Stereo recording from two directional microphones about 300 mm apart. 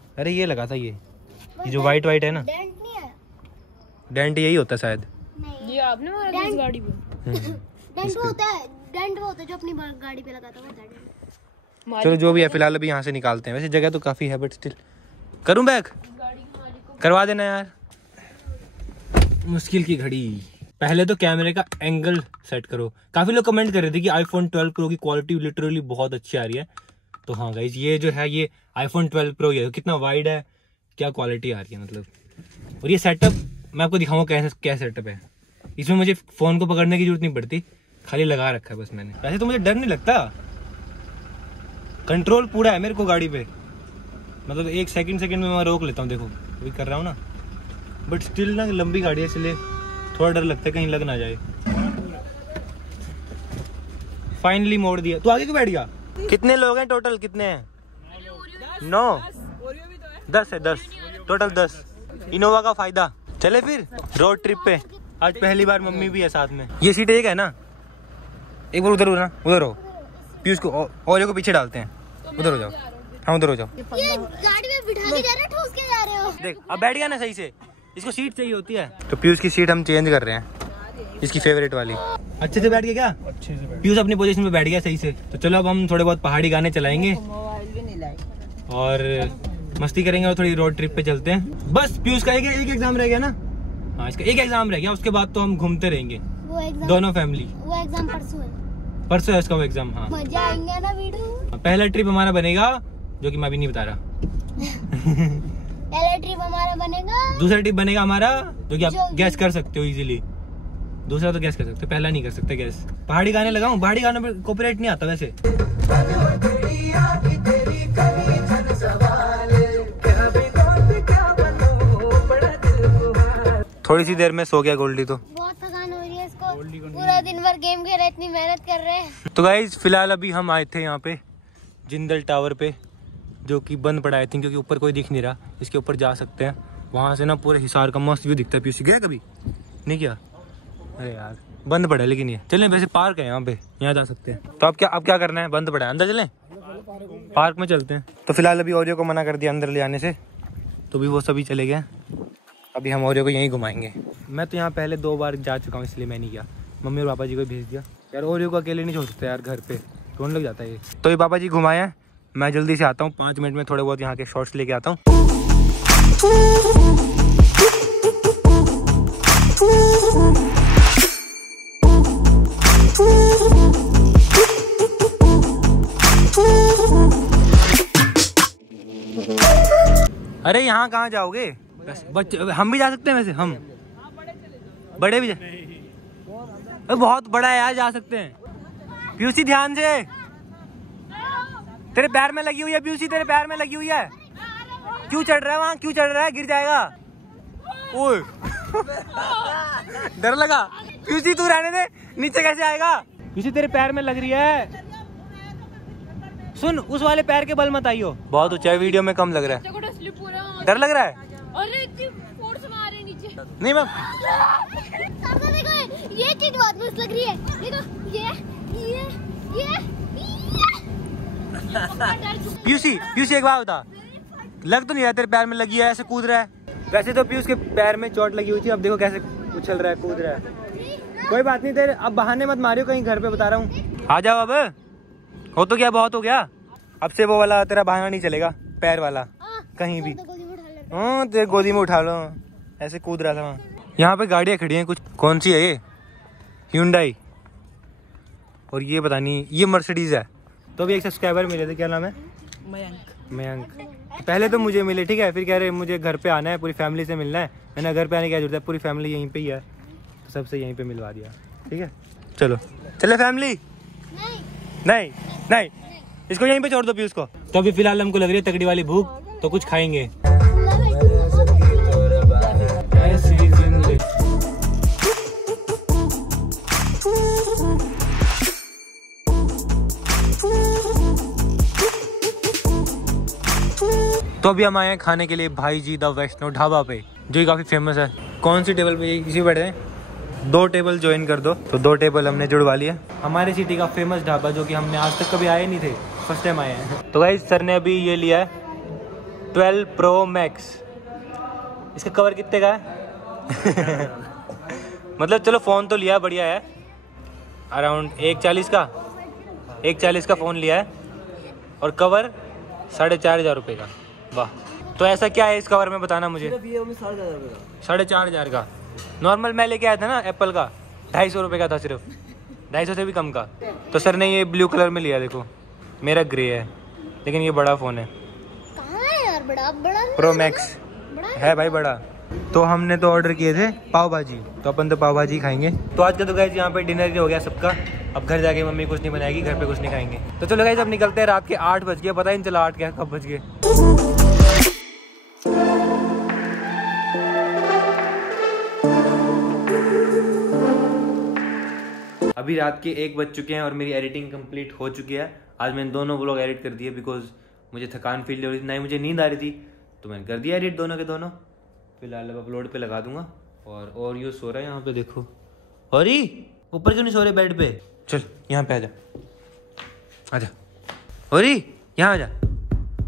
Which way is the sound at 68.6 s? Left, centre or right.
Centre.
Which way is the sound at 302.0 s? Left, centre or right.
Centre.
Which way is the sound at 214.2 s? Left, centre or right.
Left.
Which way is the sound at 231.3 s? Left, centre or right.
Centre.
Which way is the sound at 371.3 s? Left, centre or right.
Centre.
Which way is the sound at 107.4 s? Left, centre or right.
Centre.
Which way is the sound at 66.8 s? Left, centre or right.
Centre.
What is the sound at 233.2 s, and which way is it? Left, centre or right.
Speech, centre.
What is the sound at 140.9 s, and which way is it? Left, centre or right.
A man's voice, centre.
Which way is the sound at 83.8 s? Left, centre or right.
Centre.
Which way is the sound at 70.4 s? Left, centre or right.
Centre.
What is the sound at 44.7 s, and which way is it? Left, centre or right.
Speech, centre.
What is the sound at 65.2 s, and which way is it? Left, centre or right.
A man's voice, left.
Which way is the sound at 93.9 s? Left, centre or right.
Centre.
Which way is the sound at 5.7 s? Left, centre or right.
Left.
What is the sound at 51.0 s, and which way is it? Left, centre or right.
Speech, centre.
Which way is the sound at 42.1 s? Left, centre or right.
Centre.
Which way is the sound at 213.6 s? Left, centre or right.
Centre.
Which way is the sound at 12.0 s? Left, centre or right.
Centre.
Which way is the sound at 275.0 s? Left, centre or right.
Centre.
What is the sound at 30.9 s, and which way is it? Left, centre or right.
Speech, centre.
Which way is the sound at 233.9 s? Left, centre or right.
Centre.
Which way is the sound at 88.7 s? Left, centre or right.
Centre.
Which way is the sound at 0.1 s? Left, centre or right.
Centre.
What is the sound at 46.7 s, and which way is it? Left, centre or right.
Speech, centre.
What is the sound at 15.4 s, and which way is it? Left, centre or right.
A man's voice, centre.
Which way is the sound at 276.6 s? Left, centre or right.
Centre.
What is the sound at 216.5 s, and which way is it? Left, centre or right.
Speech, centre.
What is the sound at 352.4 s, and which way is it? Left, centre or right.
A man's voice, centre.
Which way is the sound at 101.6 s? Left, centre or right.
Centre.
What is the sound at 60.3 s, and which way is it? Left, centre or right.
A man's voice, centre.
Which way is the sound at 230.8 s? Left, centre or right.
Right.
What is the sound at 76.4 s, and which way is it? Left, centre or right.
A man's voice, centre.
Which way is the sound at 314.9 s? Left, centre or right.
Centre.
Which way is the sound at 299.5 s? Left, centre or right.
Centre.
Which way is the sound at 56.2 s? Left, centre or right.
Centre.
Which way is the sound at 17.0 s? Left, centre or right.
Centre.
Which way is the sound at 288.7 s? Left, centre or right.
Centre.